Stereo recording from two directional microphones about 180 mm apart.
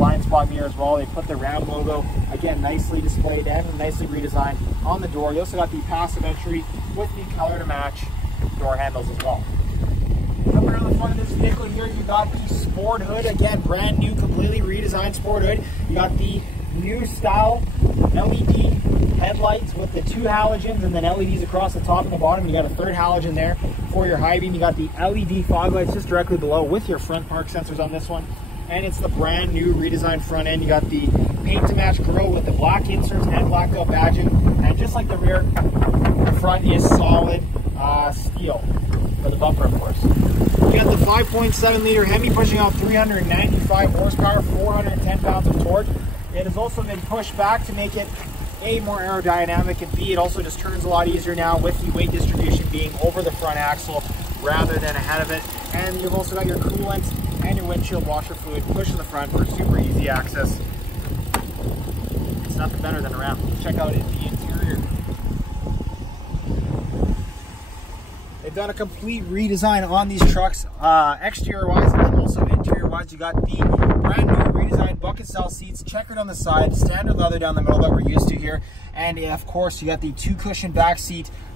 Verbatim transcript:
blind spot mirror as well. They put the Ram logo, again, nicely displayed and nicely redesigned on the door. You also got the passive entry with the color to match door handles as well. Coming around the front of this vehicle here, you got the sport hood. Again, brand new, completely redesigned sport hood. You got the new style L E D headlights with the two halogens and then L E Ds across the top and the bottom. You got a third halogen there for your high beam. You got the L E D fog lights just directly below with your front park sensors on this one. And it's the brand new redesigned front end. You got the paint to match grille with the black inserts and blacked out badging. And just like the rear, the front is solid uh, steel for the bumper, of course. You got the five point seven liter Hemi pushing out three hundred ninety-five horsepower, four hundred ten pounds of torque. It has also been pushed back to make it A, more aerodynamic, and B, it also just turns a lot easier now with the weight distribution being over the front axle rather than ahead of it. And you've also got your coolant and your windshield washer fluid pushed in the front for super easy access. It's nothing better than a Ram. Let's check out the interior. They've done a complete redesign on these trucks, uh, exterior wise and also interior wise. You got the brand new redesigned bucket style seats, checkered on the side, standard leather down the middle that we're used to here. And of course, you got the two cushion back seat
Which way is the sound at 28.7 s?
35° left (ahead or behind).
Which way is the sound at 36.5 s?
30° left (ahead or behind).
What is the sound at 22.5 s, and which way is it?
Speech, 40° left (ahead or behind).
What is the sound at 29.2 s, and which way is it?
Speech, 50° left (ahead or behind).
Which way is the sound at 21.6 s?
10° left (ahead or behind).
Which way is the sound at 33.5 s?
35° left (ahead or behind).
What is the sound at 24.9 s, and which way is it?
Speech, 5° left (ahead or behind).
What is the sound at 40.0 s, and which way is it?
Speech, 10° right (ahead or behind).